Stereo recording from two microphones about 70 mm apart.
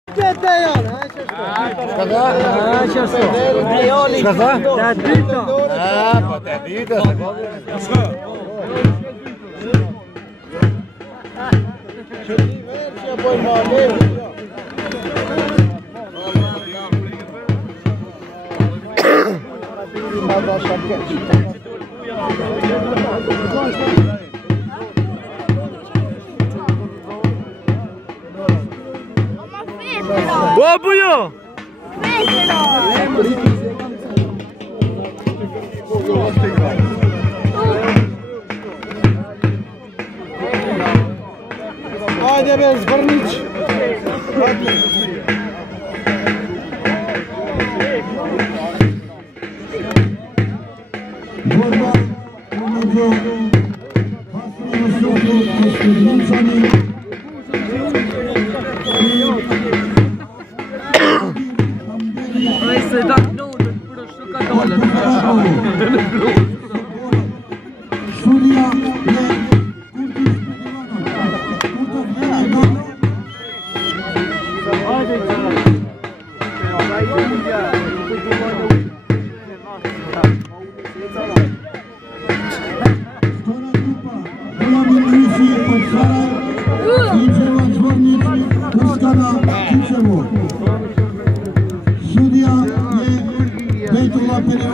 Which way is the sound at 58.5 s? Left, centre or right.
Left.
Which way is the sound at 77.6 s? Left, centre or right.
Centre.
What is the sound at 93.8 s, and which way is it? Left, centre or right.
Music, left.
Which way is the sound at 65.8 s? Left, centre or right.
Left.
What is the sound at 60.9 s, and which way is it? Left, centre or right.
Cough, centre.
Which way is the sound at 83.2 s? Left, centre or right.
Centre.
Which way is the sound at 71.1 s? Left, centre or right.
Centre.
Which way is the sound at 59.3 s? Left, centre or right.
Centre.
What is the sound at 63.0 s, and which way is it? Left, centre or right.
Music, centre.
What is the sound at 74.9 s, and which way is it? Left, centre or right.
Music, left.